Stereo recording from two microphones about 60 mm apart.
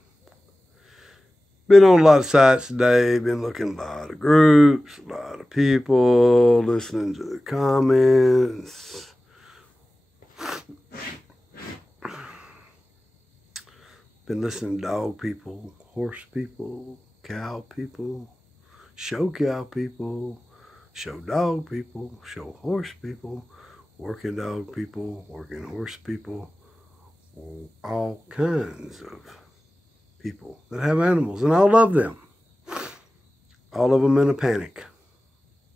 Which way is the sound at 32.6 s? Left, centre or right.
Centre.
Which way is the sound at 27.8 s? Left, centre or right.
Centre.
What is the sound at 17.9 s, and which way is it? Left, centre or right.
Speech, centre.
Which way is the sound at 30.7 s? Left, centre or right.
Centre.